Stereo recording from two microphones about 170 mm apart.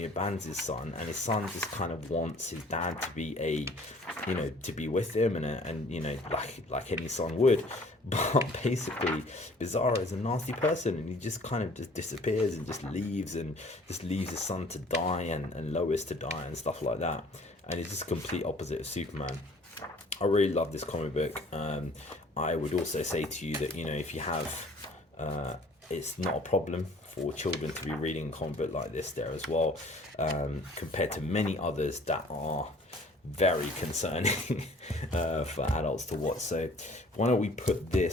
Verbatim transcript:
he abandons his son, and his son just kind of wants his dad to be a, you know, to be with him, and a, and you know, like like any son would. But basically, Bizarro is a nasty person, and he just kind of just disappears and just leaves, and just leaves his son to die, and, and Lois to die, and stuff like that. And he's just a complete opposite of Superman. I really love this comic book. Um, I would also say to you that, you know, if you have, uh, it's not a problem for children to be reading a comic book like this there as well, um, compared to many others that are very concerning uh, for adults to watch. So why don't we put this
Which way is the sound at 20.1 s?
40° left (ahead or behind).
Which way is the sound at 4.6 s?
45° left (ahead or behind).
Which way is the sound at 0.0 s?
40° left (ahead or behind).